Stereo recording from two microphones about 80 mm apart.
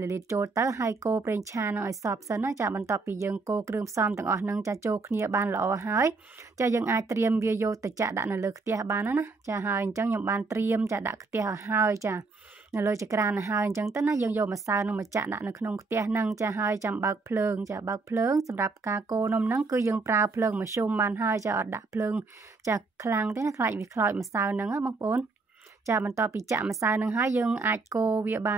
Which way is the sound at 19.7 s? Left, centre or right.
Right.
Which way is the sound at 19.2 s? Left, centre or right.
Right.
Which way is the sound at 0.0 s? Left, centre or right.
Right.